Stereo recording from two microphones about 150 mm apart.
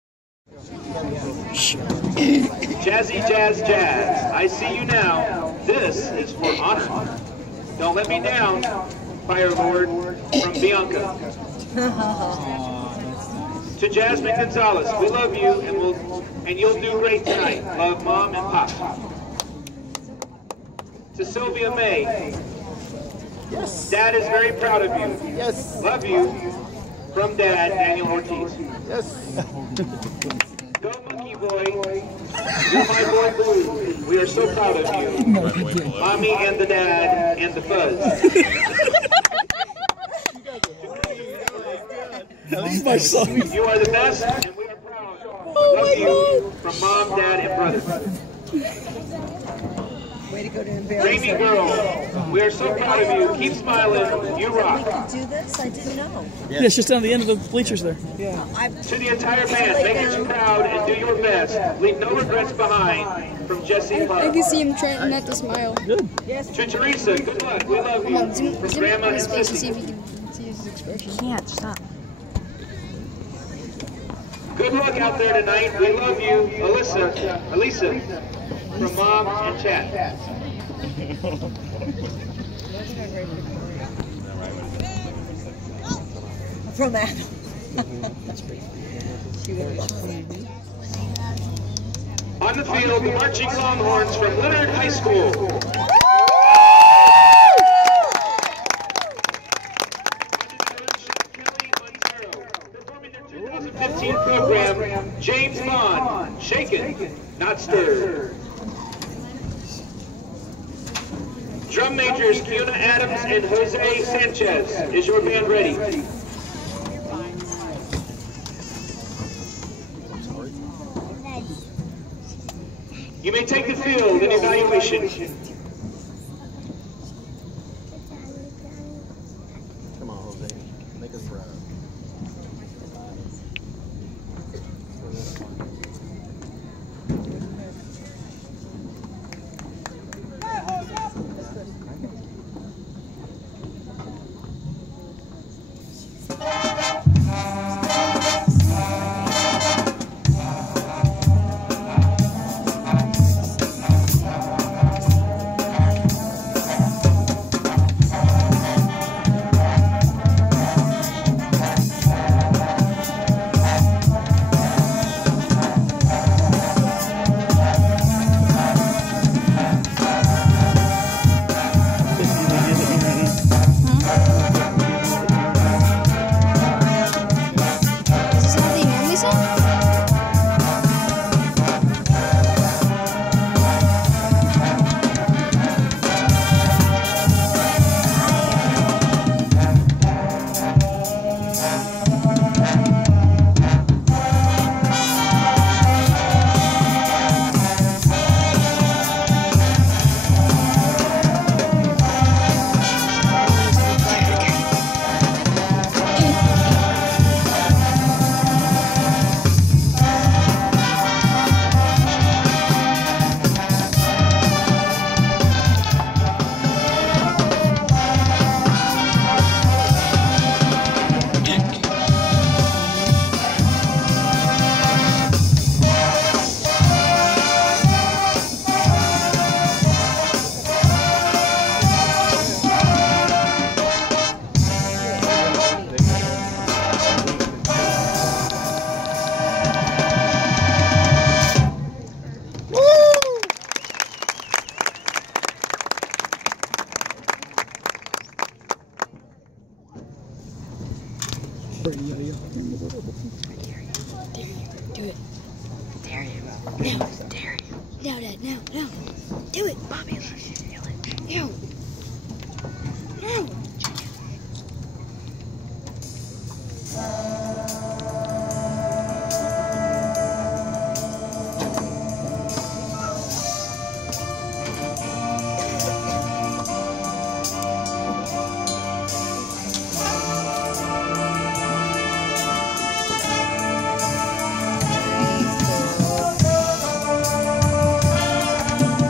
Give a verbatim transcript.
Jazzy Jazz Jazz, I see you now. This is for honor. Don't let me down, Fire Lord, from Bianca. To Jasmine Gonzalez, we love you and we'll and you'll do great tonight. Love, Mom and Pop. To Sylvia May, yes. Dad is very proud of you. Yes. Love you, from Dad, Daniel Ortiz. Yes. Go Monkey Boy, you're my boy Blue. We are so proud of you. Mommy and the Dad and the Fuzz. My son. You are the best, and we are proud. Oh, love you from Mom, Dad, and brother. Way to go to embarrass Rainy Girl, we are so proud of you. Keep smiling. You rock. Do this? I didn't know. Yeah, it's just down the end of the bleachers there. Yeah. To the entire band, make it proud and do your best. Leave no regrets behind. From Jesse Love. I can see him trying not to smile. Good. Yes. To Teresa, good luck. We love you. On, zoom, from zoom Grandma and Sissy. See if you can see his expression. Can't stop. Good luck out there tonight. We love you, Alyssa, Elisa, from Mom and Chat. From that. On the field, the Marching Longhorns from Leonard High School. Program, James Bond, shaken, not stirred. Drum majors, Kiona Adams and Jose Sanchez. Is your band ready? You may take the field in evaluation. Come on, Jose. Make us proud. Do it. Dare you. Now, dare you. Now, Dad, now, now. Do it. Bobby, let's feel it. Now. Now.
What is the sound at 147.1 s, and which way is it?
Music, 10° right (ahead or behind).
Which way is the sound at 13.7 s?
60° left (ahead or behind).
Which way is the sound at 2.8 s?
60° left (ahead or behind).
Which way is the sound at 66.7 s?
60° left (ahead or behind).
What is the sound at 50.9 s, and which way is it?
Speech, 65° left (ahead or behind).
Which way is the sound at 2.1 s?
10° right (ahead or behind).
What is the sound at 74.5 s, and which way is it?
Speech, 60° left (ahead or behind).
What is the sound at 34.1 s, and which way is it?
Speech, 60° left (ahead or behind).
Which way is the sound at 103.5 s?
60° left (ahead or behind).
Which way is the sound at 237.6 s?
40° left (ahead or behind).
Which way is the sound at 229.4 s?
20° left (ahead or behind).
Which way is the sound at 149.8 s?
10° right (ahead or behind).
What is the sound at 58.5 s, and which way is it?
Speech, 65° left (ahead or behind).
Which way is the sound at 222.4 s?
15° left (ahead or behind).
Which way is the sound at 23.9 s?
60° left (ahead or behind).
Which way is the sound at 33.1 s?
45° left (ahead or behind).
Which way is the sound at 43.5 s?
60° left (ahead or behind).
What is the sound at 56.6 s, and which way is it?
Speech, 60° right (ahead or behind).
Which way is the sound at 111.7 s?
60° left (ahead or behind).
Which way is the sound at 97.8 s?
75° right (ahead or behind).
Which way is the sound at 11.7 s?
75° left (ahead or behind).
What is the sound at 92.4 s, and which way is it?
A man's voice, 60° left (ahead or behind).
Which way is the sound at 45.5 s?
55° left (ahead or behind).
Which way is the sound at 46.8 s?
60° left (ahead or behind).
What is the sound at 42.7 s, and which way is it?
Speech, 70° right (ahead or behind).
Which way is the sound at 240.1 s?
10° left (ahead or behind).